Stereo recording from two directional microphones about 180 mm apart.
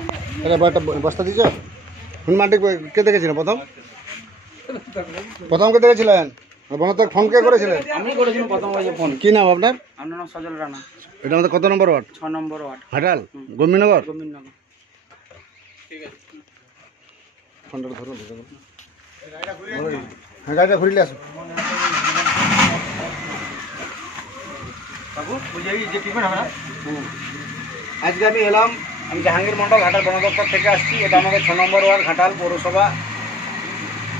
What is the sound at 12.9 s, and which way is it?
A man's voice, 55° right (ahead or behind).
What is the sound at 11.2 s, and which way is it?
A man's voice, 55° right (ahead or behind).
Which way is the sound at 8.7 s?
30° right (ahead or behind).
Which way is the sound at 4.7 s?
25° left (ahead or behind).